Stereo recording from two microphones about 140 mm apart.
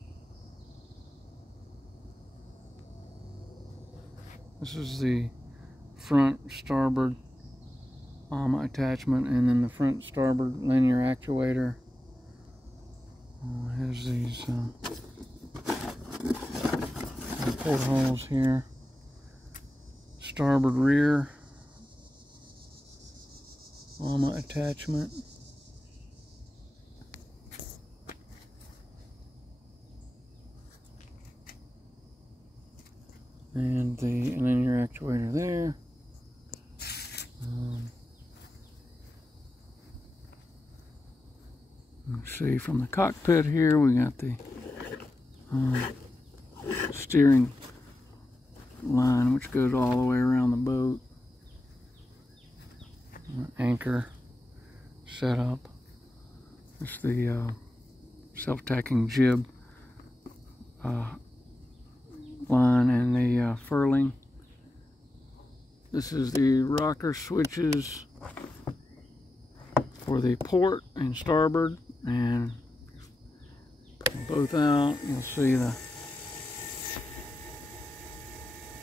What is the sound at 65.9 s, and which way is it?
Speech, 25° left (ahead or behind).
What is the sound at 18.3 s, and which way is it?
Speech, 20° right (ahead or behind).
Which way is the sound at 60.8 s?
10° left (ahead or behind).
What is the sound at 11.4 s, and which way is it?
Speech, 5° right (ahead or behind).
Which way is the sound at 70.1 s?
30° left (ahead or behind).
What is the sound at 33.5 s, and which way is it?
Speech, 15° right (ahead or behind).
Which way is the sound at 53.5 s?
10° right (ahead or behind).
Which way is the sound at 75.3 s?
15° left (ahead or behind).